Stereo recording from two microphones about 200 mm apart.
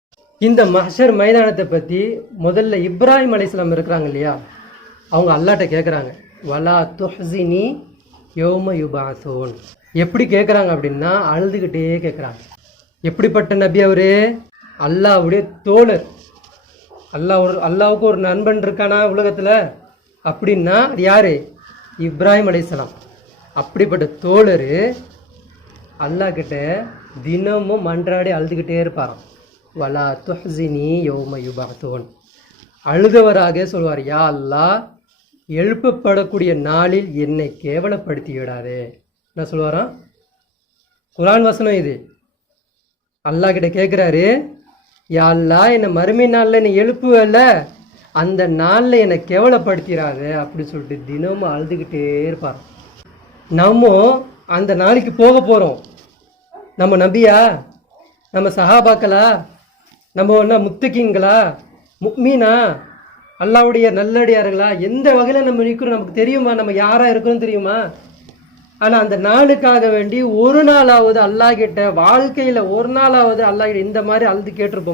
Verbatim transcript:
இந்த மஹ்ஷர் மைதானத்தை பற்றி முதல்ல இப்ராஹிம் அலைஹிஸ்ஸலாம் இருக்கிறாங்க இல்லையா, அவங்க அல்லாஹ்ட்ட கேட்குறாங்க, வலா துஹ்ஸினி யௌம யுபாஸூன். எப்படி கேட்குறாங்க அப்படின்னா அழுதுகிட்டே கேட்குறாங்க. எப்படிப்பட்ட நபி அவரு? அல்லாஹ்வுடைய தோழர். அல்லாஹ் ஒரு அல்லாஹ்வுக்கு ஒரு நண்பன் இருக்கானா உலகத்தில் அப்படின்னா அது யார்? இப்ராஹிம் அலைஹிஸ்ஸலாம். அப்படிப்பட்ட தோழர் அல்லாஹ் கிட்ட தினமும் மன்றாடி அழுதுகிட்டே இருப்பாராம். வலா துஹ்ஸினி யௌம யுபாஸூன். அழுதவராக சொல்வார், யா அல்லாஹ், எழுப்பப்படக்கூடிய நாளில் என்னை கேவலப்படுத்தி விடாதே. என்ன சொல்வாராம்? குர்ஆன் வசனம் இது. அல்லாஹ் கிட்ட கேட்குறாரு, யா அல்லாஹ், என்னை மறுமை நாளில் என்னை எழுப்புவல்ல, அந்த நாளில் என்னை கேவலப்படுத்திடாத அப்படி சொல்லிட்டு தினமும் அழுதுகிட்டே இருப்பார். நம்ம அந்த நாளைக்கு போக போகிறோம். நம்ம நபியா? நம்ம சஹாபாக்களா? நம்ம என்ன முத்தகீன்களா? முக்மீனா? அல்லாஹ்வுடைய நல்லடியார்களா? எந்த வகையில் நம்ம நிற்கிறோம் நமக்கு தெரியுமா? நம்ம யாராக இருக்கிறோம் தெரியுமா? ஆனால் அந்த நாளுக்காக வேண்டி ஒரு நாளாவது அல்லாஹ் கிட்ட, வாழ்க்கையில் ஒரு நாளாவது அல்லாஹ் கிட்ட இந்த மாதிரி அழுது கேட்டிருப்போம்.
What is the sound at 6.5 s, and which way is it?
A man's voice, 90° left.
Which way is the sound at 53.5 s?
60° left (ahead or behind).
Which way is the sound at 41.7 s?
65° left (ahead or behind).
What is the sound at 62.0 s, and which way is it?
Speech, 70° left (ahead or behind).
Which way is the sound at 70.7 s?
65° left (ahead or behind).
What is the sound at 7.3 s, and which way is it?
A man's voice, 70° left (ahead or behind).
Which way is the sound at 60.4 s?
70° left (ahead or behind).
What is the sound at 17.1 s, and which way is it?
A man's voice, 60° left (ahead or behind).